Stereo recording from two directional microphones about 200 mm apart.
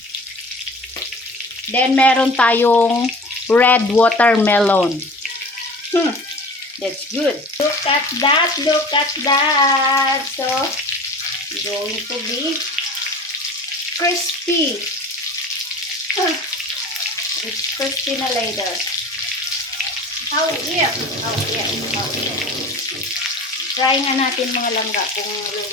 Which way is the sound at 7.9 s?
25° left (ahead or behind).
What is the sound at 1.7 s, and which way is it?
Speech, 5° left (ahead or behind).